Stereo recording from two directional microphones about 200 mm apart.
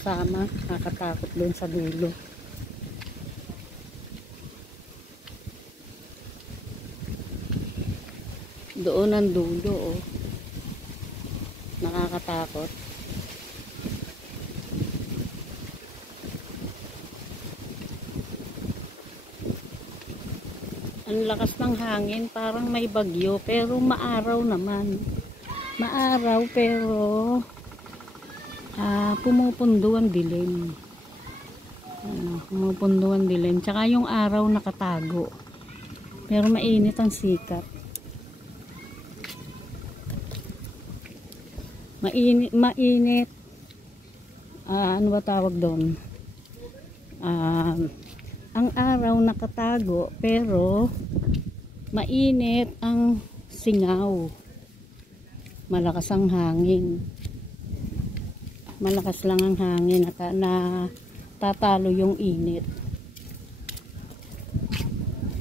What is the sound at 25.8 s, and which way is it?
Speech, 15° left (ahead or behind).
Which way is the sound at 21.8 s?
5° left (ahead or behind).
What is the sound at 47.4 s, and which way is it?
Speech, 10° left (ahead or behind).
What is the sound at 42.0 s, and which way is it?
Speech, 5° left (ahead or behind).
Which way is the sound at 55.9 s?
5° left (ahead or behind).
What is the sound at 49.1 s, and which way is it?
Speech, 15° left (ahead or behind).